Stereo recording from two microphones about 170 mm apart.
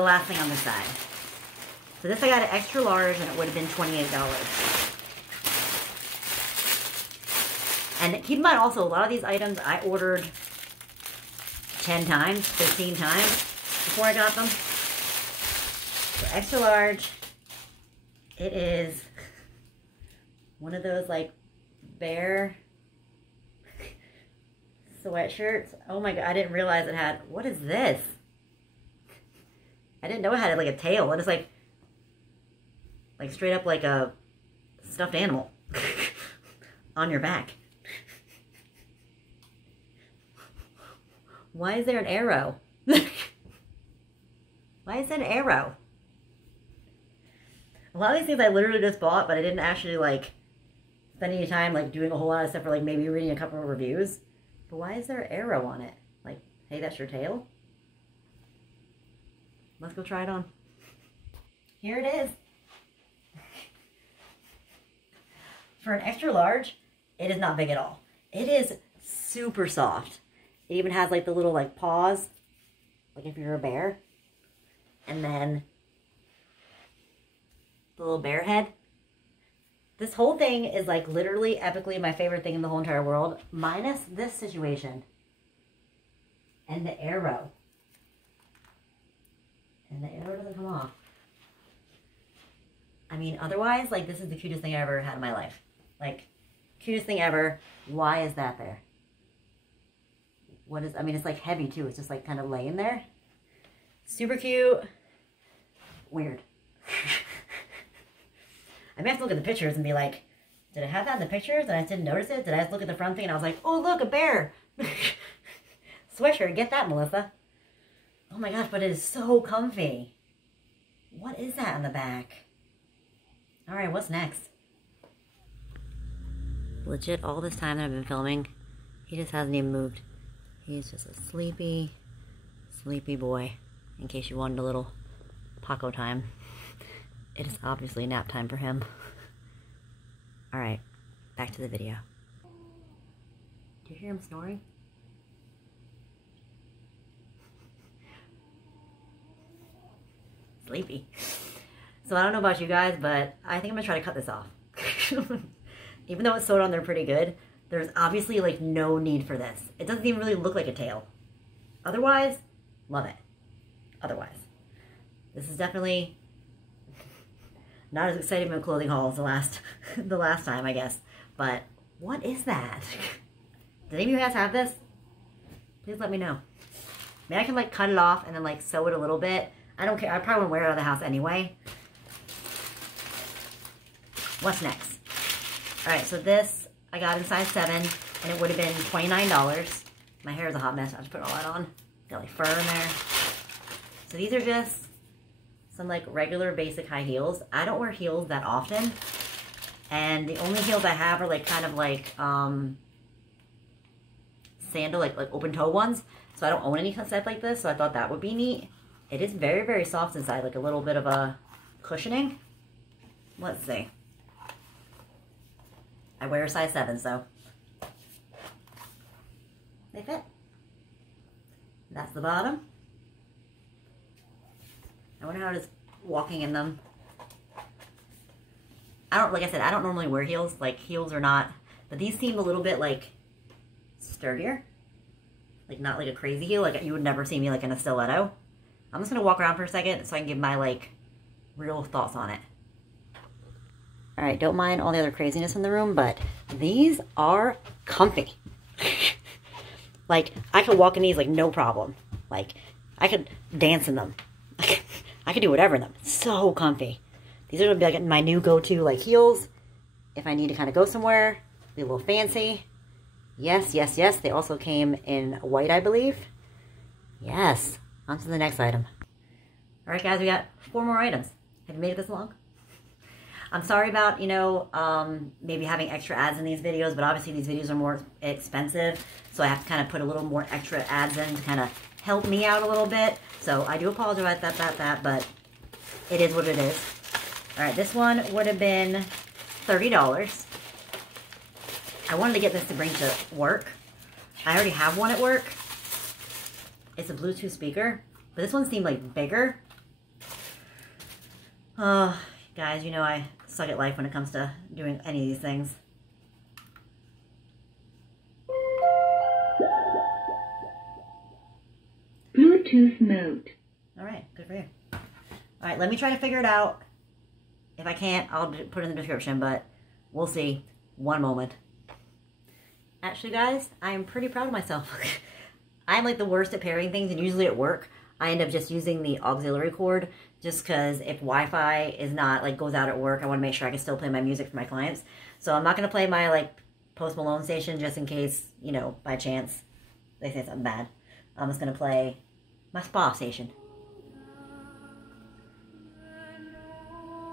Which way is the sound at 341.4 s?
10° right (ahead or behind).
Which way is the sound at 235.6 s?
5° right (ahead or behind).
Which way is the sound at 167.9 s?
Centre (ahead or behind).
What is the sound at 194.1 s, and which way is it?
Speech, 5° right (ahead or behind).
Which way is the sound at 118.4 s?
Centre (ahead or behind).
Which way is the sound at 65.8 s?
Centre (ahead or behind).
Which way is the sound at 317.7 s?
10° right (ahead or behind).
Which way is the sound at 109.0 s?
5° right (ahead or behind).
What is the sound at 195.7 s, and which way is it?
Speech, centre (ahead or behind).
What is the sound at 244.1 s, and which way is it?
A woman's voice, 10° right (ahead or behind).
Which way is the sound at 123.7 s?
Centre (ahead or behind).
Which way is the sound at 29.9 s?
Centre (ahead or behind).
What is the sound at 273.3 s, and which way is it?
Speech, 5° right (ahead or behind).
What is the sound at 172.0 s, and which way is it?
A woman's voice, centre (ahead or behind).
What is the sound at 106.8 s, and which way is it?
Sniff, 5° right (ahead or behind).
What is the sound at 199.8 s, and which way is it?
Speech, 10° right (ahead or behind).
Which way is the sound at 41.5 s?
Centre (ahead or behind).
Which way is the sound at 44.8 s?
5° right (ahead or behind).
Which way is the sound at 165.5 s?
Centre (ahead or behind).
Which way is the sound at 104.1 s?
Centre (ahead or behind).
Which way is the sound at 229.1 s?
Centre (ahead or behind).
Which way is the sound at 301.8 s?
10° right (ahead or behind).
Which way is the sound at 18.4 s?
5° right (ahead or behind).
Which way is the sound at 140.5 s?
15° left (ahead or behind).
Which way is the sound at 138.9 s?
15° left (ahead or behind).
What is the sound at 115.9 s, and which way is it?
Speech, centre (ahead or behind).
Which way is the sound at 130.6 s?
25° right (ahead or behind).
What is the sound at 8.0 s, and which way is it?
A woman's voice, centre (ahead or behind).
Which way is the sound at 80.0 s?
10° right (ahead or behind).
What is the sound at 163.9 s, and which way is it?
Speech, 5° right (ahead or behind).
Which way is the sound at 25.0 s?
5° right (ahead or behind).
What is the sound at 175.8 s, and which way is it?
A woman's voice, centre (ahead or behind).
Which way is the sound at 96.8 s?
5° right (ahead or behind).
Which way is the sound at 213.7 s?
Centre (ahead or behind).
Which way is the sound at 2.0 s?
10° right (ahead or behind).